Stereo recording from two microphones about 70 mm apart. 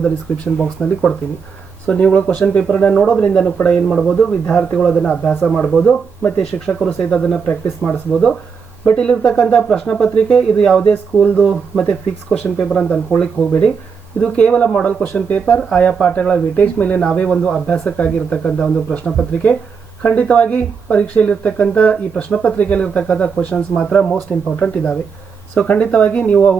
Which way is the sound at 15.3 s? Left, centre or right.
Centre.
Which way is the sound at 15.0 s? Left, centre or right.
Left.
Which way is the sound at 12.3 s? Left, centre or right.
Centre.